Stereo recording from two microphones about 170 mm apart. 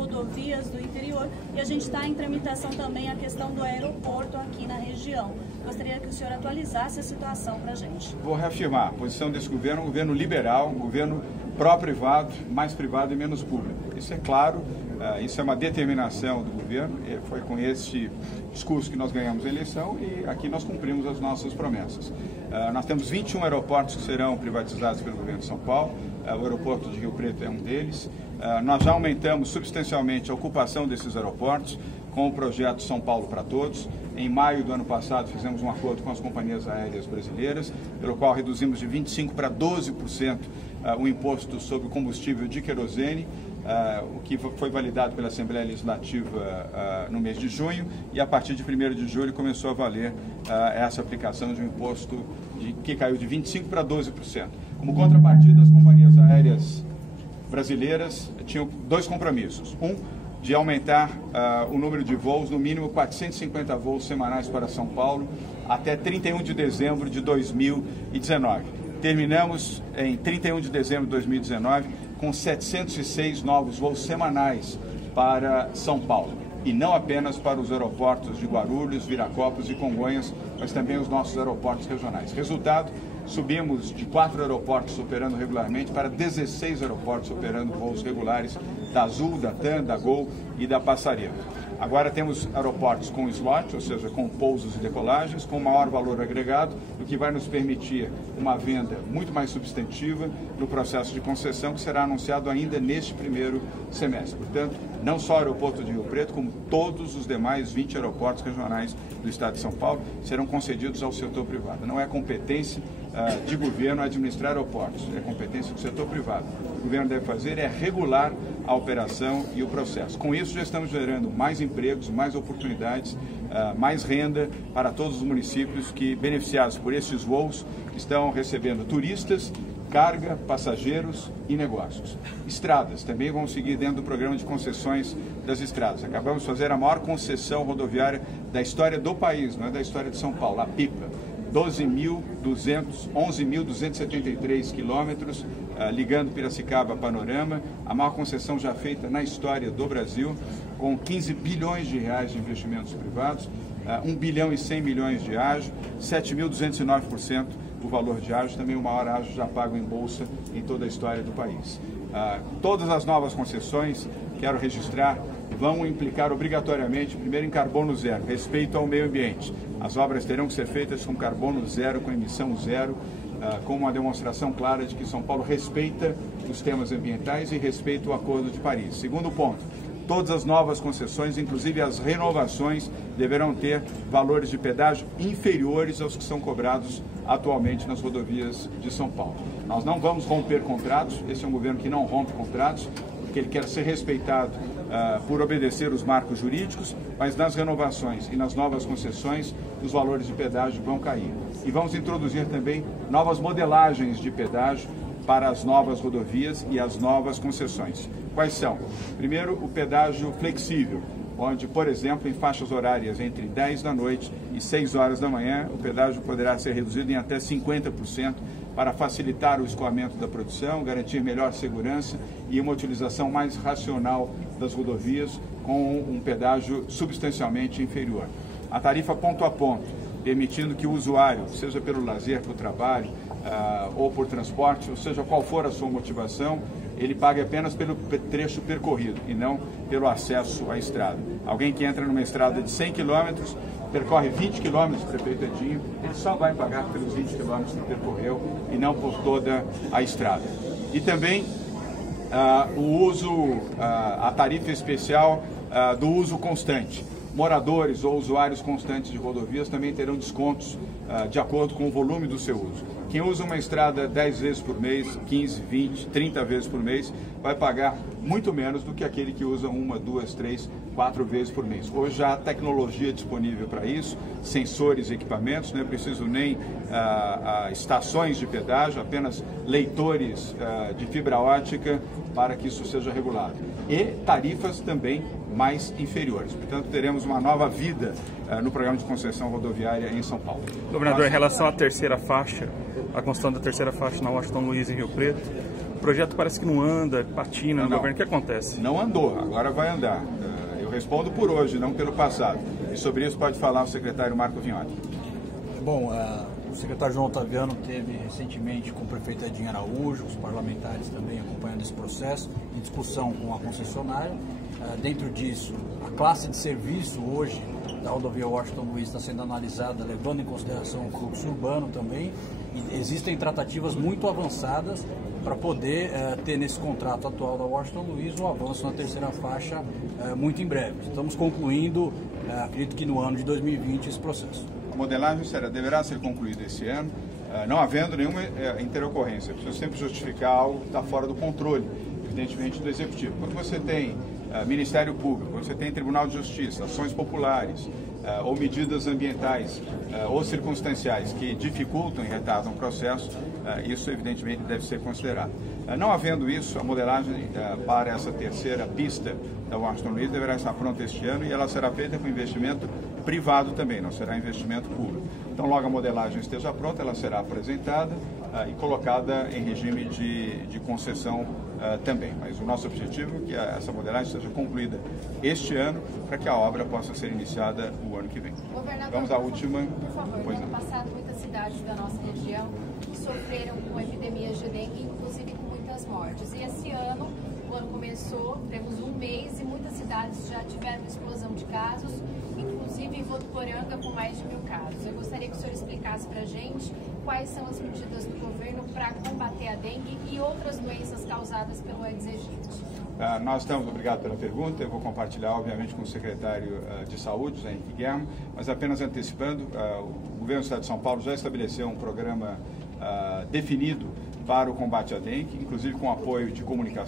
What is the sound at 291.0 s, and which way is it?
A man's voice, 10° left (ahead or behind).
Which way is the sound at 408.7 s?
5° left (ahead or behind).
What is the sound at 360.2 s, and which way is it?
Speech, 10° left (ahead or behind).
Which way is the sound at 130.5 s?
Centre (ahead or behind).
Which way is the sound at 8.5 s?
10° left (ahead or behind).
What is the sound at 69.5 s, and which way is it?
A man's voice, 10° left (ahead or behind).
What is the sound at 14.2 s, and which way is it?
Speech, 10° left (ahead or behind).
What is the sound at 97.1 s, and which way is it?
Speech, 5° left (ahead or behind).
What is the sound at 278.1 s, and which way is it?
A man's voice, 5° left (ahead or behind).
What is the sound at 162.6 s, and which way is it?
A man's voice, 10° left (ahead or behind).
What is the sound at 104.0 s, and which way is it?
Speech, 5° left (ahead or behind).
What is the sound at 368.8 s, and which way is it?
Speech, 5° left (ahead or behind).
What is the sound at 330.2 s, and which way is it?
A man's voice, 15° left (ahead or behind).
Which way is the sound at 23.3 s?
5° left (ahead or behind).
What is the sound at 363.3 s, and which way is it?
Speech, 10° left (ahead or behind).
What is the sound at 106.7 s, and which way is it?
A man's voice, 5° left (ahead or behind).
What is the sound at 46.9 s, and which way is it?
Speech, centre (ahead or behind).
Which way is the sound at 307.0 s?
20° left (ahead or behind).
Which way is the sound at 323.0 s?
20° left (ahead or behind).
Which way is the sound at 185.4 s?
5° left (ahead or behind).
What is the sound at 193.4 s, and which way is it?
A man's voice, 5° left (ahead or behind).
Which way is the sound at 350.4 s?
10° left (ahead or behind).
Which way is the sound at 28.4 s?
Centre (ahead or behind).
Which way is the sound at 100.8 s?
10° left (ahead or behind).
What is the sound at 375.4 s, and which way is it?
A man's voice, 5° left (ahead or behind).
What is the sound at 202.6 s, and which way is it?
A man's voice, 5° left (ahead or behind).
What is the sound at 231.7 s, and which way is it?
A man's voice, 10° left (ahead or behind).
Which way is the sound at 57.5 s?
Centre (ahead or behind).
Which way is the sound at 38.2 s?
Centre (ahead or behind).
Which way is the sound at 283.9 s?
10° left (ahead or behind).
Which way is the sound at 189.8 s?
10° left (ahead or behind).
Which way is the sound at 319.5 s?
20° left (ahead or behind).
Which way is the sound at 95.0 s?
5° left (ahead or behind).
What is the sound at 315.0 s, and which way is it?
Speech, 20° left (ahead or behind).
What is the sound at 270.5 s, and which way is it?
A man's voice, 5° left (ahead or behind).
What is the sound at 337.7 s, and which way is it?
A man's voice, 5° left (ahead or behind).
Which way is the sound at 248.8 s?
5° left (ahead or behind).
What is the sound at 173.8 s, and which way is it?
A man's voice, 10° left (ahead or behind).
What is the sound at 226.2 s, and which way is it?
A man's voice, 10° left (ahead or behind).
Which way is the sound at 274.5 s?
5° left (ahead or behind).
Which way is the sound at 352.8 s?
10° left (ahead or behind).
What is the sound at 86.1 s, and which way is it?
Speech, centre (ahead or behind).